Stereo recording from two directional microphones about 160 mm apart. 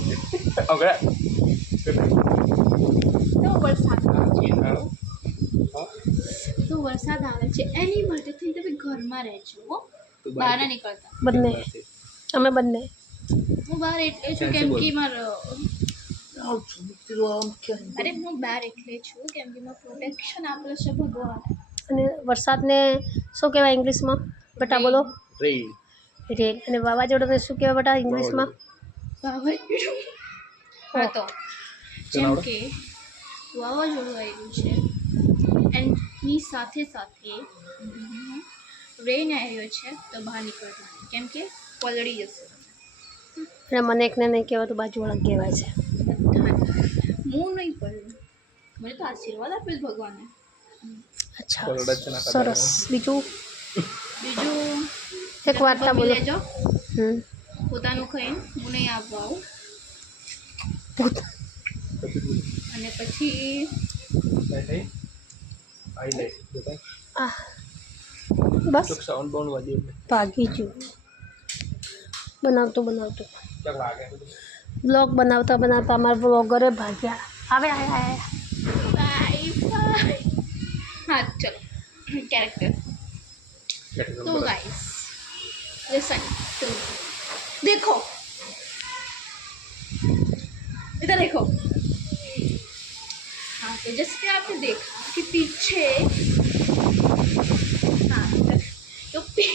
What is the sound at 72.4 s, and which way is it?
Speech, 60° left (ahead or behind).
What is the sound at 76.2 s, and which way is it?
A woman's voice, 25° left (ahead or behind).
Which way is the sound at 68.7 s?
15° left (ahead or behind).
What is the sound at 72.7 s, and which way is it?
Speech, 40° left (ahead or behind).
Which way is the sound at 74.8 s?
60° left (ahead or behind).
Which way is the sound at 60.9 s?
15° left (ahead or behind).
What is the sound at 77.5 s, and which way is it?
Speech, 10° left (ahead or behind).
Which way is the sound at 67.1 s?
15° left (ahead or behind).